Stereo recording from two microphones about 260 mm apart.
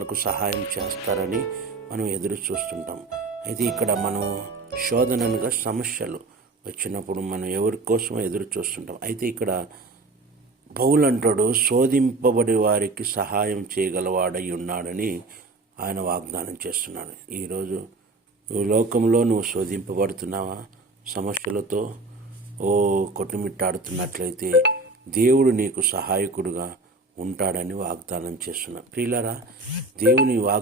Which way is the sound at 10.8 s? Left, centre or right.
Right.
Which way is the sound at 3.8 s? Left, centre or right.
Right.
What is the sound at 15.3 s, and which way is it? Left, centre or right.
Speech, right.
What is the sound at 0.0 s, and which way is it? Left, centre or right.
Speech, right.